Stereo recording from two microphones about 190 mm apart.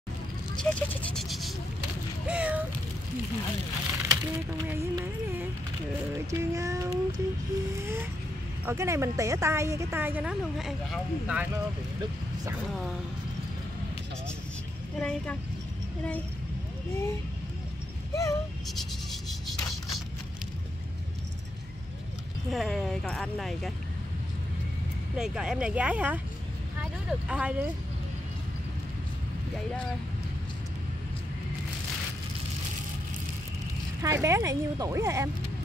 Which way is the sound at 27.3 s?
5° right (ahead or behind).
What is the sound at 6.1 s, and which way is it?
Speech, 15° right (ahead or behind).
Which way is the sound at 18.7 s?
Centre (ahead or behind).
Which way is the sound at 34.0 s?
15° right (ahead or behind).